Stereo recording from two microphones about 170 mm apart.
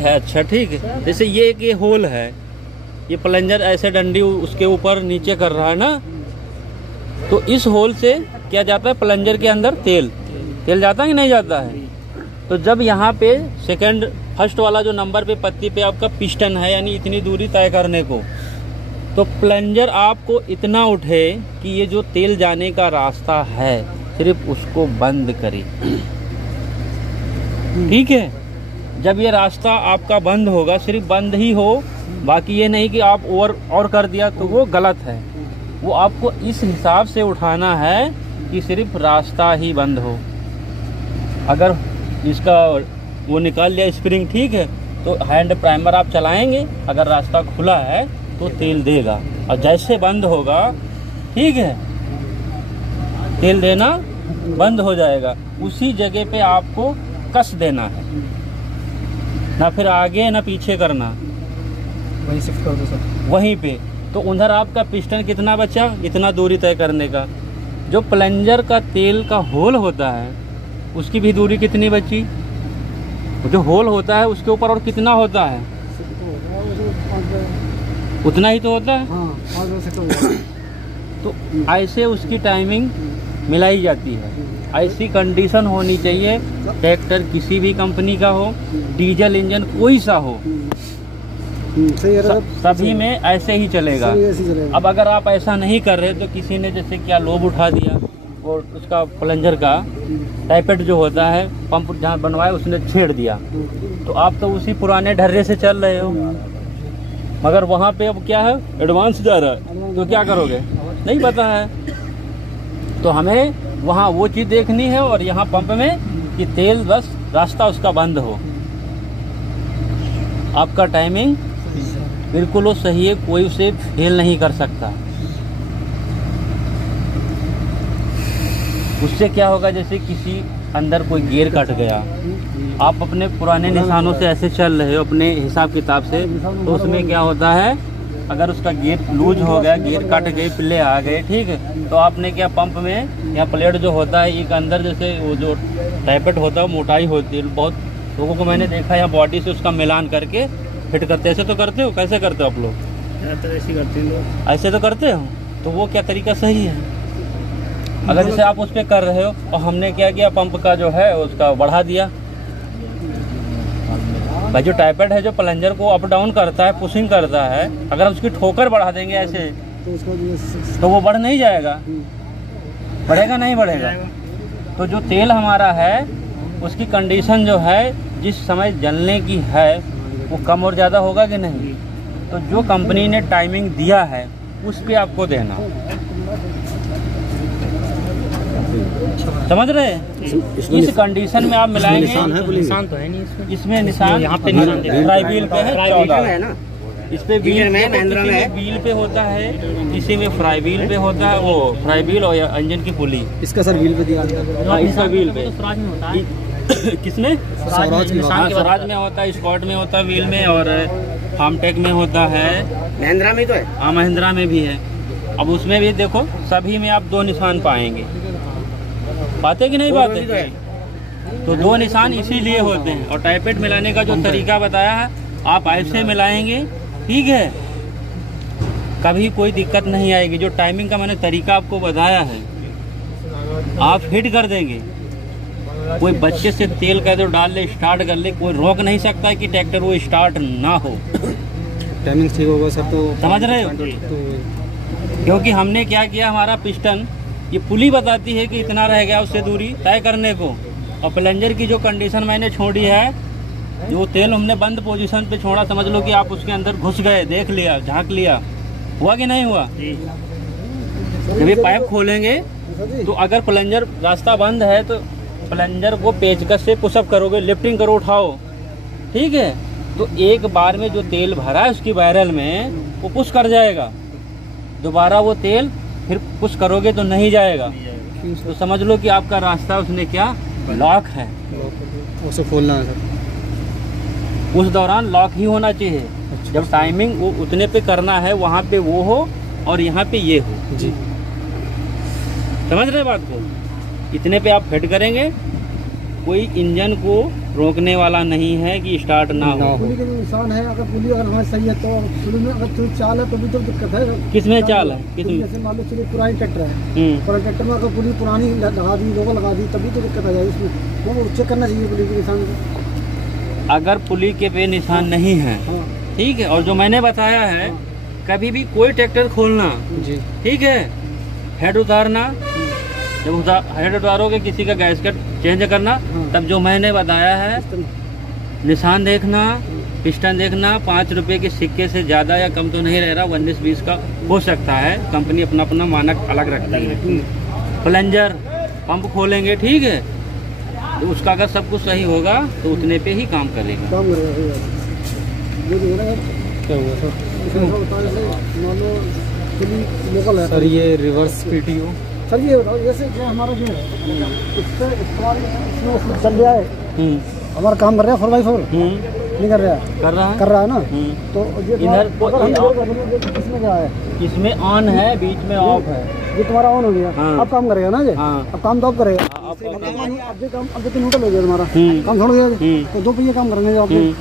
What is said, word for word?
है। अच्छा ठीक है, जैसे ये एक ये होल है, ये प्लंजर ऐसे डंडी उसके ऊपर नीचे कर रहा है ना, तो इस होल से क्या जाता है प्लंजर के अंदर तेल तेल जाता है कि नहीं जाता है। तो जब यहाँ पे सेकंड फर्स्ट वाला जो नंबर पे पत्ती पे आपका पिस्टन है, यानी इतनी दूरी तय करने को, तो प्लंजर आपको इतना उठे कि ये जो तेल जाने का रास्ता है सिर्फ उसको बंद करे। ठीक है, जब ये रास्ता आपका बंद होगा, सिर्फ बंद ही हो, बाकी ये नहीं कि आप और और कर दिया तो वो गलत है। वो आपको इस हिसाब से उठाना है कि सिर्फ रास्ता ही बंद हो। अगर इसका वो निकाल लिया स्प्रिंग, ठीक है, तो हैंड प्राइमर आप चलाएंगे, अगर रास्ता खुला है तो तेल देगा, और जैसे बंद होगा, ठीक है, तेल देना बंद हो जाएगा। उसी जगह पे आपको कस देना है, ना फिर आगे ना पीछे करना, वहीं शिफ्ट कर दो सर, वहीं पे। तो उधर आपका पिस्टन कितना बचा, इतना दूरी तय करने का। जो प्लंजर का तेल का होल होता है उसकी भी दूरी कितनी बची, जो होल होता है उसके ऊपर और कितना होता है, उतना ही तो होता है। तो ऐसे उसकी टाइमिंग मिलाई जाती है। ऐसी कंडीशन होनी चाहिए, ट्रैक्टर किसी भी कंपनी का हो, डीजल इंजन कोई सा हो, सभी में ऐसे ही चलेगा। अब अगर आप ऐसा नहीं कर रहे तो किसी ने जैसे क्या लोब उठा दिया और उसका प्लंजर का टाइपेट जो होता है पंप जहाँ बनवाया उसने छेड़ दिया, तो आप तो उसी पुराने ढर्रे से चल रहे हो, मगर वहाँ पे अब क्या है एडवांस जा रहा है, तो क्या करोगे, नहीं पता है। तो हमें वहाँ वो चीज़ देखनी है, और यहाँ पंप में कि तेल बस रास्ता उसका बंद हो, आपका टाइमिंग बिल्कुल वो सही है, कोई उसे फेल नहीं कर सकता। उससे क्या होगा, जैसे किसी अंदर कोई गियर कट गया, आप अपने पुराने निशानों से ऐसे चल रहे हो अपने हिसाब किताब से, तो उसमें क्या होता है, अगर उसका गियर लूज हो गया, गियर कट गए, पिल्ले आ गए, ठीक है, तो आपने क्या पंप में या प्लेट जो होता है एक अंदर जैसे वो जो टाइपेट होता है मोटाई होती है, बहुत लोगों को मैंने देखा यहाँ बॉडी से उसका मिलान करके फिट करते। ऐसे तो करते हो, कैसे करते हो आप लोग, ऐसे करते हैं, ऐसे तो करते हो, तो वो क्या तरीका सही है। अगर जैसे आप उस पर कर रहे हो और हमने क्या किया, पंप का जो है उसका बढ़ा दिया, भाई जो टाइपेट है जो प्लंजर को अप डाउन करता है, पुशिंग करता है, अगर उसकी ठोकर बढ़ा देंगे ऐसे तो वो बढ़ नहीं जाएगा, बढ़ेगा नहीं बढ़ेगा। तो जो तेल हमारा है उसकी कंडीशन जो है जिस समय जलने की है वो कम और ज़्यादा होगा कि नहीं, तो जो कंपनी ने टाइमिंग दिया है उस पे आपको देना, समझ रहे हैं। इस कंडीशन में आप मिलाएंगे, निशान तो है नहीं इसमें, इसमें निशान यहाँ पे निशान ट्राई व्हील पे है, चौदह है ना। इस पे व्हील में व्हील पे होता है, किसी में फ्राई व्हील पे होता है, वो फ्राई व्हील और इंजन की पुली। इसका सर व्हील पे दिया है, इसका व्हील पे किसमें स्वराज में होता है, स्कॉट में होता है व्हील में, और फार्मटेक में होता है, महिंद्रा में तो है, हाँ महिंद्रा में भी है। अब उसमें भी देखो सभी में आप दो निशान पाएंगे, पाते कि नहीं पाते? तो दो निशान इसीलिए होते हैं। और टाइपेट मिलाने का जो तरीका बताया है, आप ऐसे मिलाएंगे, ठीक है, कभी कोई दिक्कत नहीं आएगी। जो टाइमिंग का मैंने तरीका आपको बताया है, आप हिट कर देंगे। कोई बच्चे से तेल कह दो डाल ले, स्टार्ट कर ले, कोई रोक नहीं सकता है कि ट्रैक्टर वो स्टार्ट ना हो। टाइमिंग ठीक होगा सर, तो समझ रहे हो? तो क्योंकि हमने क्या किया, हमारा पिस्टन ये पुली बताती है कि इतना रह गया उससे दूरी तय करने को, और प्लंजर की जो कंडीशन मैंने छोड़ी है, जो तेल हमने बंद पोजीशन पे छोड़ा, समझ लो कि आप उसके अंदर घुस गए, देख लिया, झांक लिया, हुआ कि नहीं हुआ? जब ये पाइप खोलेंगे तो अगर प्लंजर रास्ता बंद है तो प्लंजर को पेचकस से पुशअप करोगे, लिफ्टिंग करो, उठाओ, ठीक है, तो एक बार में जो तेल भरा है उसकी बैरल में वो पुश कर जाएगा। दोबारा वो तेल फिर पुश करोगे तो नहीं जाएगा। तो समझ लो कि आपका रास्ता उसने क्या लॉक है, उसे खोलना है सर। उस दौरान लॉक ही होना चाहिए। अच्छा। जब टाइमिंग वो उतने पे करना है, वहाँ पे वो हो और यहाँ पे ये हो जी, समझ रहे बात को? इतने पे आप फिट करेंगे, कोई इंजन को रोकने वाला नहीं है कि स्टार्ट ना हो। पुली के निशान है, अगर पुली अगर हमारी सही है तो पुली में अगर कोई चाल है तो भी तो दिक्कत है। किसमें चाल है? किसमें? जैसे मान लो चलिए पुरानी ट्रैक्टर है, पुराने ट्रैक्टर में अगर पुली पुरानी लगा दी, लोगो लगा दी, तभी तो दिक्कत आ जाएगी। इसमें वो चेक करना चाहिए पुली के निशान को। अगर पुली के पे निशान नहीं है, ठीक है, और जो मैंने बताया है, कभी भी कोई ट्रैक्टर खोलना, ठीक है, हेड उतारना, जब हेड उतारोगे किसी का गैसकेट चेंज करना, तब जो मैंने बताया है, निशान देखना, पिस्टन देखना, पाँच रुपए के सिक्के से ज़्यादा या कम तो नहीं रह रहा, उन्नीस बीस का हो सकता है, कंपनी अपना अपना मानक अलग रखती है। प्लंजर पंप खोलेंगे, ठीक है, तो उसका अगर सब कुछ सही होगा तो उतने पे ही काम करेगा। सर ये रिवर्स पीटीओ सर, ये बताओ, जैसे हमारा जो इससे इस्तेमाल चल रहा है, हमारा काम कर रहा है फोर बाई फोर नहीं कर रहा है, कर रहा है कर रहा है ना, तो इधर इसमें क्या है? इसमें ऑन है, बीच में ऑफ है। ये तुम्हारा ऑन हो गया, हाँ। अब काम करेगा ना जी, हाँ। अब काम तो अब करेगा, अब जो काम अब जो न्यूट्रल हो गया तुम्हारा काम छोड़ गया, तो दो पहिए काम करेंगे आप।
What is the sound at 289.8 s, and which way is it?
Speech, 45° right (ahead or behind).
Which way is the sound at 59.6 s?
35° right (ahead or behind).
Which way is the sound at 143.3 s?
35° right (ahead or behind).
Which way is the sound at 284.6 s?
25° right (ahead or behind).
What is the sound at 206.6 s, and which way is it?
Speech, 40° right (ahead or behind).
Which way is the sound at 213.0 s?
65° left (ahead or behind).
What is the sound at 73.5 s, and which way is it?
Speech, 20° right (ahead or behind).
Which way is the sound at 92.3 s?
15° right (ahead or behind).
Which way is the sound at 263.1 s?
50° right (ahead or behind).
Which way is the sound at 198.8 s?
40° right (ahead or behind).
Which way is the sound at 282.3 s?
60° right (ahead or behind).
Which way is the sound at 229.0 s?
50° right (ahead or behind).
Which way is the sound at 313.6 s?
40° right (ahead or behind).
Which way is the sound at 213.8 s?
50° right (ahead or behind).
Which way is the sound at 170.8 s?
25° right (ahead or behind).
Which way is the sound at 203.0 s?
55° right (ahead or behind).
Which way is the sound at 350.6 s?
65° right (ahead or behind).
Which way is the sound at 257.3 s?
45° right (ahead or behind).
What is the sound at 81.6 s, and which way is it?
Speech, 25° right (ahead or behind).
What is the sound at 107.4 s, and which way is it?
Speech, 25° right (ahead or behind).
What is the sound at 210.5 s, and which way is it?
Speech, 55° right (ahead or behind).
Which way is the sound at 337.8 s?
55° right (ahead or behind).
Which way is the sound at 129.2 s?
25° right (ahead or behind).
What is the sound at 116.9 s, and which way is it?
Speech, 30° right (ahead or behind).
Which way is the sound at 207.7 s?
20° left (ahead or behind).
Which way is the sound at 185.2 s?
40° right (ahead or behind).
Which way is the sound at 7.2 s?
30° right (ahead or behind).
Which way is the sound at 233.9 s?
45° right (ahead or behind).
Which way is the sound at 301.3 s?
65° right (ahead or behind).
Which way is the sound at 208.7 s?
55° right (ahead or behind).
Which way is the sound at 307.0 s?
35° right (ahead or behind).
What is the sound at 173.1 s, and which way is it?
Speech, 20° right (ahead or behind).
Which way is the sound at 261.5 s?
55° right (ahead or behind).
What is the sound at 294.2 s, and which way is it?
Speech, 45° right (ahead or behind).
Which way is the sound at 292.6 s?
55° right (ahead or behind).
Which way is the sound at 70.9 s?
35° right (ahead or behind).